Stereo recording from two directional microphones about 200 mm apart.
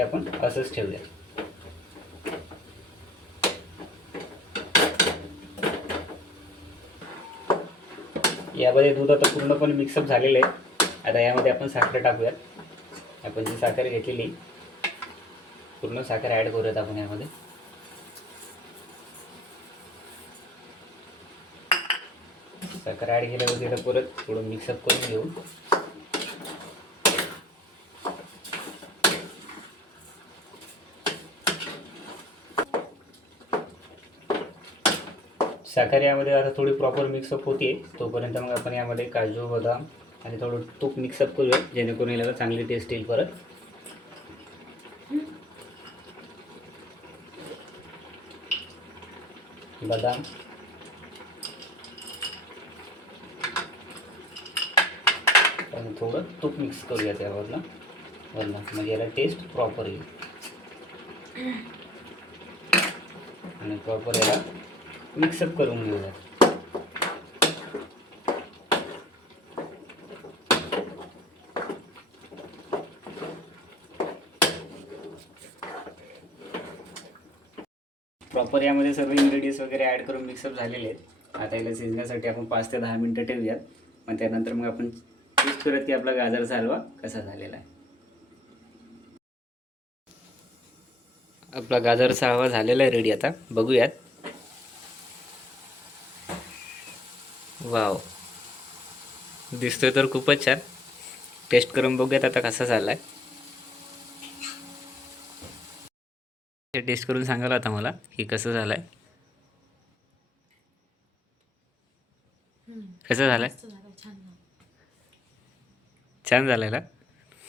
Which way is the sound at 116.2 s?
5° right (ahead or behind).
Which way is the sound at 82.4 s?
20° left (ahead or behind).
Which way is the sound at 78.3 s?
40° left (ahead or behind).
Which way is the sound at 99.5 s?
5° right (ahead or behind).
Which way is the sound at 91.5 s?
5° right (ahead or behind).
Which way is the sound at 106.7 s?
15° right (ahead or behind).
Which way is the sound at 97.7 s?
Centre (ahead or behind).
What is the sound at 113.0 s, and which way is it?
Speech, 5° right (ahead or behind).